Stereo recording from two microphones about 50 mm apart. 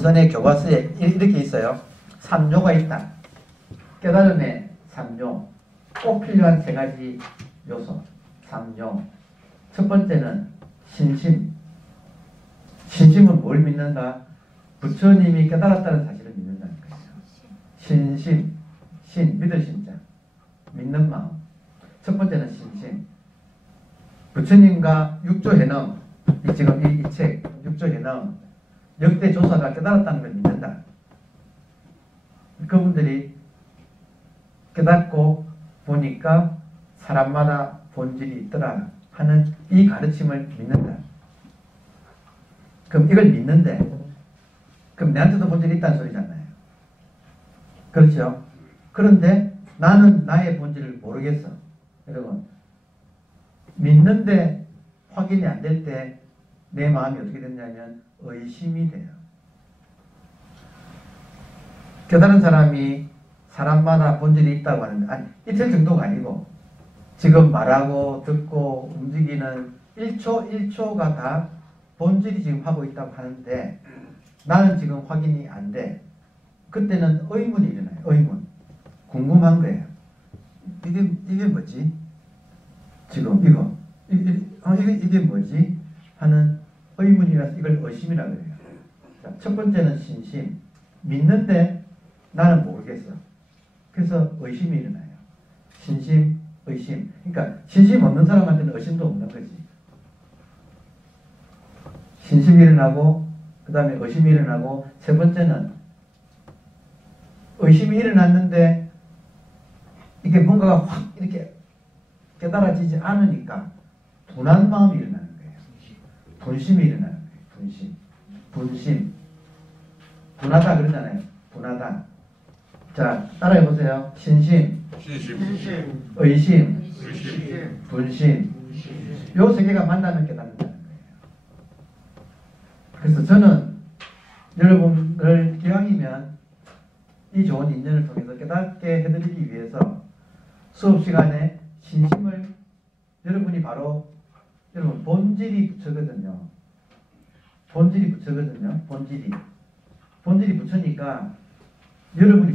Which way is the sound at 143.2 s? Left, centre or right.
Centre.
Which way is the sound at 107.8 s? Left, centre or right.
Centre.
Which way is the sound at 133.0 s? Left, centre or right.
Right.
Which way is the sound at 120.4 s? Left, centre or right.
Centre.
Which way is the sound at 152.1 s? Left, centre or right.
Right.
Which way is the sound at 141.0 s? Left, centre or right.
Centre.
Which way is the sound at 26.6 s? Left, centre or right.
Centre.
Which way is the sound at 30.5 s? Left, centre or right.
Centre.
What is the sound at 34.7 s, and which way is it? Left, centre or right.
A man's voice, centre.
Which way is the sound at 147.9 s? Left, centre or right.
Right.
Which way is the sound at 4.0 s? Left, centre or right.
Centre.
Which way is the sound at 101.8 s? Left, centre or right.
Centre.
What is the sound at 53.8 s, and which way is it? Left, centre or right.
A man's voice, right.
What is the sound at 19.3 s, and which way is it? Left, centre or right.
A man's voice, centre.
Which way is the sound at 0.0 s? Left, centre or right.
Centre.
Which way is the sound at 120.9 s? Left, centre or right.
Centre.